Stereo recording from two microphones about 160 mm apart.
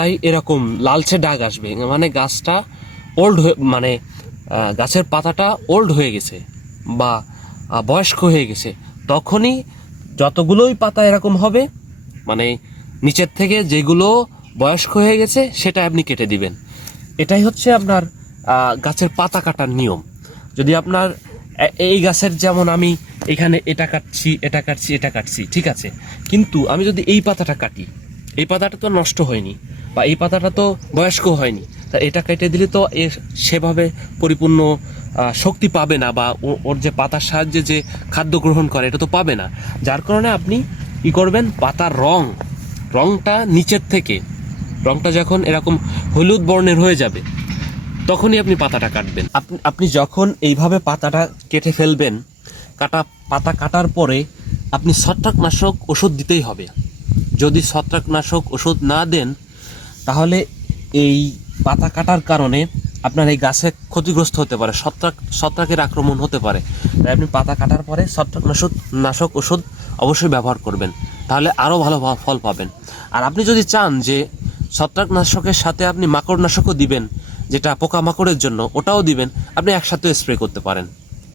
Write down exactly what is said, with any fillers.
এরকম লালচে দাগ আসবে, মানে গাছটা ওল্ড হয়ে মানে গাছের পাতাটা ওল্ড হয়ে গেছে বা বয়স্ক হয়ে গেছে। তখনই যতগুলোই পাতা এরকম হবে, মানে নিচের থেকে যেগুলো বয়স্ক হয়ে গেছে সেটা আপনি কেটে দিবেন। এটাই হচ্ছে আপনার গাছের পাতা কাটার নিয়ম। যদি আপনার এই গাছের যেমন আমি এখানে এটা কাটছি এটা কাটছি এটা কাটছি ঠিক আছে, কিন্তু আমি যদি এই পাতাটা কাটি, এই পাতাটা তো নষ্ট হয়নি বা এই পাতাটা তো বয়স্ক হয়নি, তা এটা কেটে দিলে তো এ সেভাবে পরিপূর্ণ শক্তি পাবে না বা ওর যে পাতার সাহায্যে যে খাদ্য গ্রহণ করে এটা তো পাবে না। যার কারণে আপনি কী করবেন, পাতার রং রংটা নিচের থেকে, রংটা যখন এরকম হলুদ বর্ণের হয়ে যাবে তখনই আপনি পাতাটা কাটবেন। আপনি আপনি যখন এইভাবে পাতাটা কেটে ফেলবেন, কাটা পাতা কাটার পরে আপনি ছত্রাকনাশক ওষুধ দিতেই হবে। যদি ছত্রাকনাশক ওষুধ না দেন তাহলে এই পাতা কাটার কারণে আপনার এই গাছে ক্ষতিগ্রস্ত হতে পারে, ছত্রাক ছত্রাকের আক্রমণ হতে পারে। তাই আপনি পাতা কাটার পরে ছত্রাকনাশক নাশক ওষুধ অবশ্যই ব্যবহার করবেন, তাহলে আরও ভালো ফল পাবেন। আর আপনি যদি চান যে ছত্রাকনাশকের সাথে আপনি মাকড়নাশকও দিবেন, যেটা পোকামাকড়ের জন্য, ওটাও দিবেন, আপনি একসাথে স্প্রে করতে পারেন।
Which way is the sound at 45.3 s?
90° left.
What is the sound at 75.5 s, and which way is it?
A man's voice, 15° left (ahead or behind).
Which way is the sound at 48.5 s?
50° left (ahead or behind).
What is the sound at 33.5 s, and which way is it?
Speech, 90° left.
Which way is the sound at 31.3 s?
90° left.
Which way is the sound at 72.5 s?
55° left (ahead or behind).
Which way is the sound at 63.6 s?
40° left (ahead or behind).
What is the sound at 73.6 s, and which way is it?
Speech, 20° left (ahead or behind).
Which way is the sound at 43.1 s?
45° left (ahead or behind).